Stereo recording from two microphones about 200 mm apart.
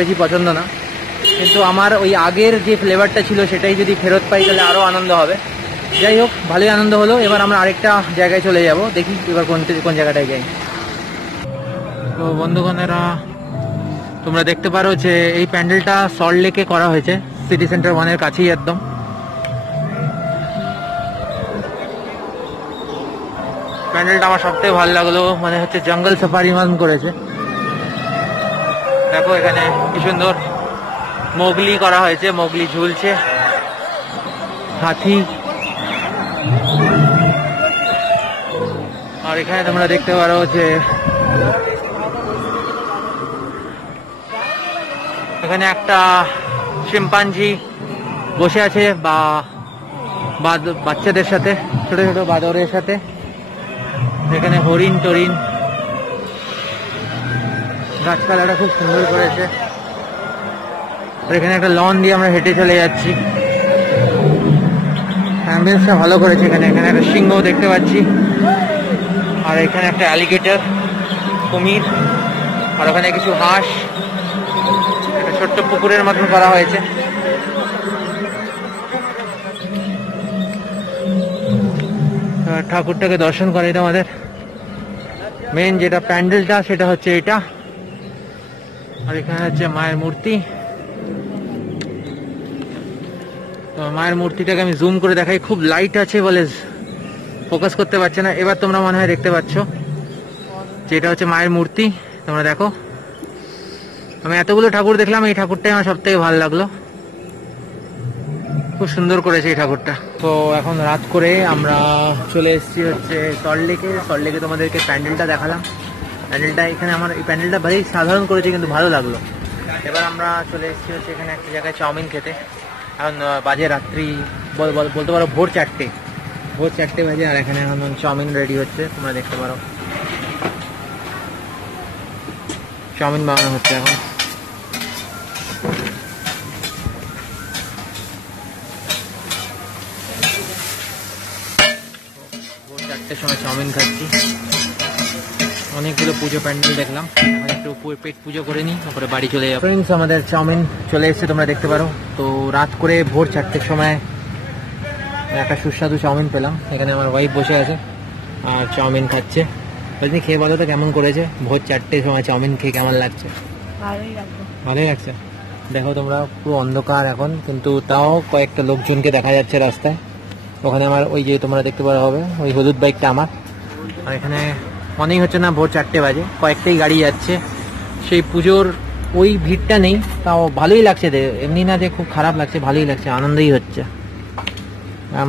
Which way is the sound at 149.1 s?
Centre (ahead or behind).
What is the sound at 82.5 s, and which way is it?
A man's voice, 5° right (ahead or behind).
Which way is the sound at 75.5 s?
Centre (ahead or behind).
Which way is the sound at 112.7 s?
10° right (ahead or behind).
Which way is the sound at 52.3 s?
15° right (ahead or behind).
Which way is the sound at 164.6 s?
35° right (ahead or behind).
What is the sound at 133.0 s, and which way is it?
Speech, centre (ahead or behind).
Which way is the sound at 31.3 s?
10° right (ahead or behind).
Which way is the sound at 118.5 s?
10° right (ahead or behind).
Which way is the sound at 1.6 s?
Centre (ahead or behind).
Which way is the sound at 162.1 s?
45° right (ahead or behind).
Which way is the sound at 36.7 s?
50° right (ahead or behind).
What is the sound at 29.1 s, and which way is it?
A man's voice, centre (ahead or behind).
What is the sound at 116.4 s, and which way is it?
Speech, 10° right (ahead or behind).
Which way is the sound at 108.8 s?
Centre (ahead or behind).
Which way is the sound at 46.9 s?
Centre (ahead or behind).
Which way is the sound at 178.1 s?
Centre (ahead or behind).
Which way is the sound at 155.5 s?
5° right (ahead or behind).